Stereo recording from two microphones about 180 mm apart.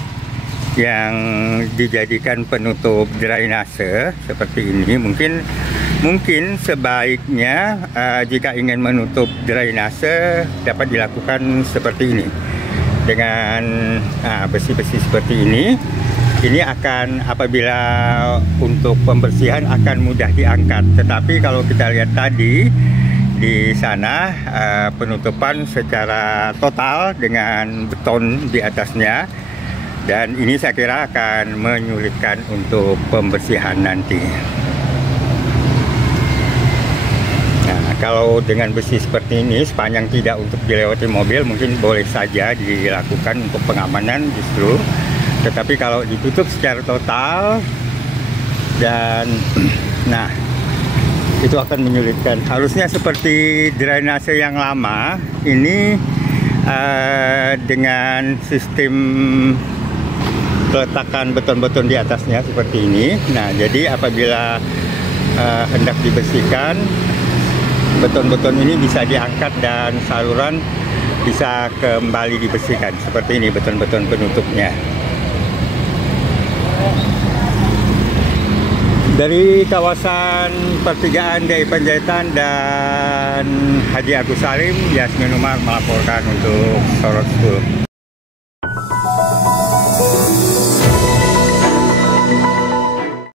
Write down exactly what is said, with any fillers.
yang dijadikan penutup drainase seperti ini. Mungkin mungkin sebaiknya uh, jika ingin menutup drainase dapat dilakukan seperti ini dengan besi-besi uh, seperti ini. Ini akan, apabila untuk pembersihan akan mudah diangkat. Tetapi kalau kita lihat tadi di sana uh, penutupan secara total dengan beton di atasnya, dan ini saya kira akan menyulitkan untuk pembersihan nanti. Nah, kalau dengan besi seperti ini sepanjang tidak untuk dilewati mobil mungkin boleh saja dilakukan untuk pengamanan justru. Tetapi kalau ditutup secara total dan nah itu akan menyulitkan. Harusnya seperti drainase yang lama ini uh, dengan sistem peletakan beton-beton di atasnya seperti ini. Nah, jadi apabila uh, hendak dibersihkan, beton-beton ini bisa diangkat dan saluran bisa kembali dibersihkan seperti ini beton-beton penutupnya. Dari kawasan pertigaan D I Panjaitan dan Haji Agus Salim, Yasmin Umar melaporkan untuk Sorot sepuluh.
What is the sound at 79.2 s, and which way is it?
Speech, 25° left (ahead or behind).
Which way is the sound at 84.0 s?
10° left (ahead or behind).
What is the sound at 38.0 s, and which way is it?
Speech, 5° left (ahead or behind).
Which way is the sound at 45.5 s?
10° left (ahead or behind).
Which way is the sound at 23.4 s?
5° left (ahead or behind).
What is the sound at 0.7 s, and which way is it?
Speech, 5° left (ahead or behind).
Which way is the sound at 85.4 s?
Centre (ahead or behind).